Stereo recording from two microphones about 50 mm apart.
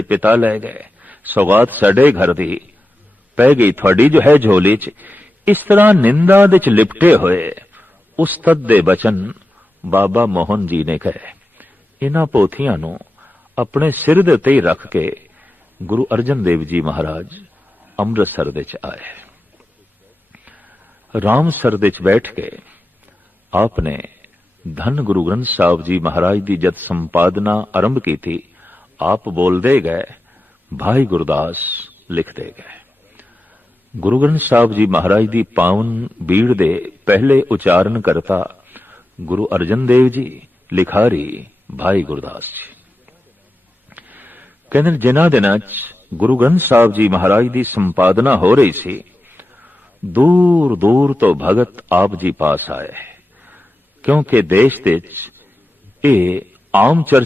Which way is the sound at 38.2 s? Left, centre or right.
Right.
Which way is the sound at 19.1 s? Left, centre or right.
Right.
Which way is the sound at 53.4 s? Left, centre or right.
Right.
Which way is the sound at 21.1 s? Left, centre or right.
Right.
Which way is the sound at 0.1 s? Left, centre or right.
Right.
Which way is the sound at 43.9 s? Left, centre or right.
Right.